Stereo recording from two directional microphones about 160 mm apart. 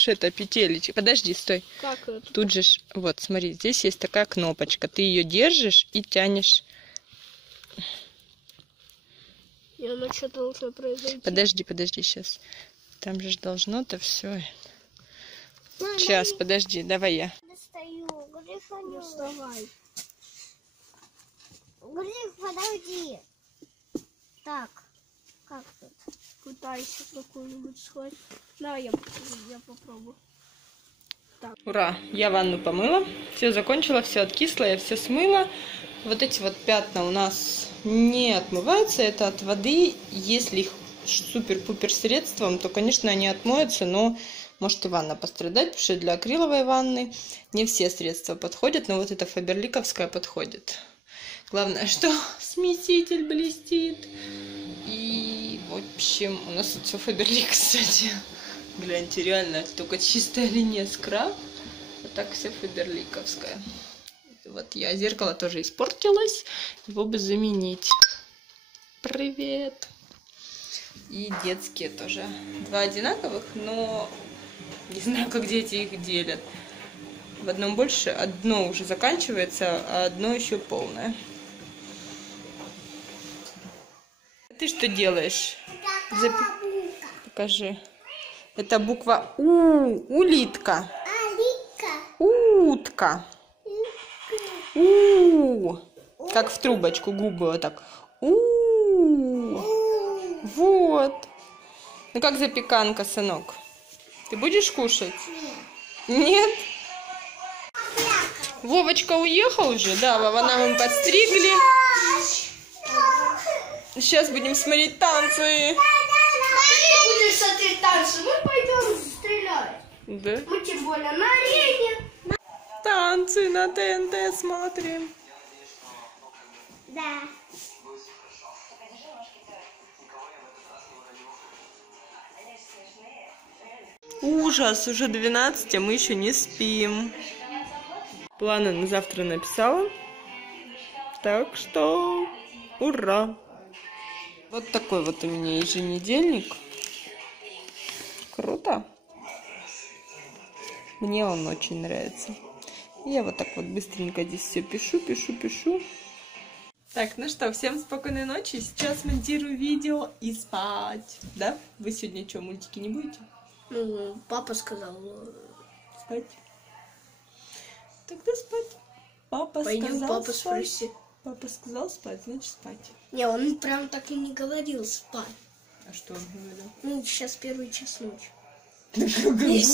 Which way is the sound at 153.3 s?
20° left (ahead or behind).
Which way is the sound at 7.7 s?
5° left (ahead or behind).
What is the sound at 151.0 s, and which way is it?
Speech, 15° left (ahead or behind).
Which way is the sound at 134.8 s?
5° left (ahead or behind).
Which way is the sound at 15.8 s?
5° left (ahead or behind).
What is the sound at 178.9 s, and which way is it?
Speech, 10° left (ahead or behind).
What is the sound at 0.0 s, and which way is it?
Speech, 15° left (ahead or behind).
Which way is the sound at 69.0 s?
5° left (ahead or behind).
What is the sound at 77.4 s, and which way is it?
Speech, 10° left (ahead or behind).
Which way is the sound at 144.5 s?
15° left (ahead or behind).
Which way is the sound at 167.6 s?
5° left (ahead or behind).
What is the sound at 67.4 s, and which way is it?
Speech, 5° left (ahead or behind).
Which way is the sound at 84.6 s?
5° left (ahead or behind).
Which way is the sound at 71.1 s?
10° left (ahead or behind).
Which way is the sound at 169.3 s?
5° left (ahead or behind).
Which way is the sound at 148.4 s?
10° left (ahead or behind).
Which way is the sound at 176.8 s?
15° left (ahead or behind).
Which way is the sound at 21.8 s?
5° left (ahead or behind).